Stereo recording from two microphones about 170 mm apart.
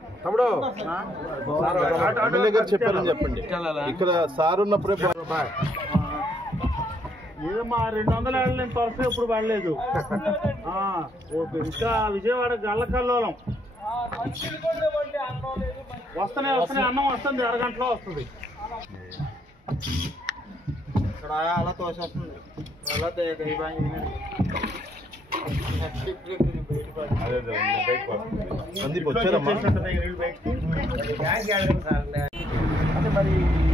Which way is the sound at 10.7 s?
15° right (ahead or behind).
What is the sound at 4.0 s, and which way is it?
A man's voice, 30° right (ahead or behind).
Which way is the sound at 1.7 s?
5° right (ahead or behind).